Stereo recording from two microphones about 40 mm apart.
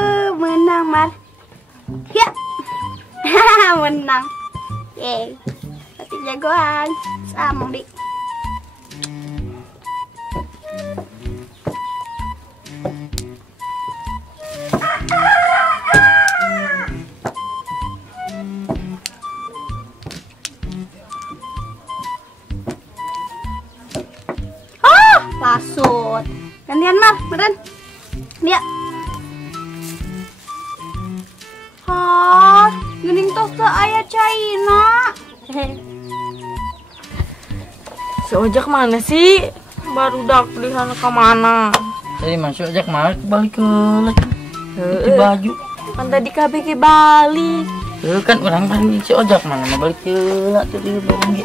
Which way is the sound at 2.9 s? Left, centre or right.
Left.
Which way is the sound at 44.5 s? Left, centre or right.
Centre.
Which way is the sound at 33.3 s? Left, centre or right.
Centre.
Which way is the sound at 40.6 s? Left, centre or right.
Centre.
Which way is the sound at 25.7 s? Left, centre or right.
Centre.